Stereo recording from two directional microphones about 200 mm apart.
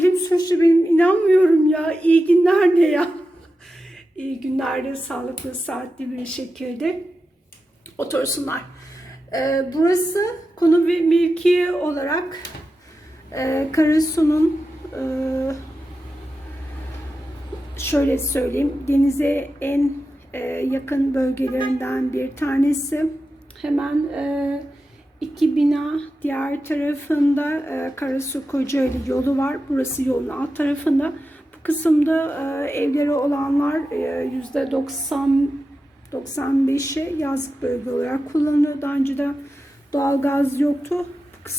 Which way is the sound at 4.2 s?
Centre (ahead or behind).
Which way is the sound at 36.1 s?
15° left (ahead or behind).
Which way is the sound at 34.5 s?
Centre (ahead or behind).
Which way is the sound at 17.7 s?
10° left (ahead or behind).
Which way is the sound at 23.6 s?
5° right (ahead or behind).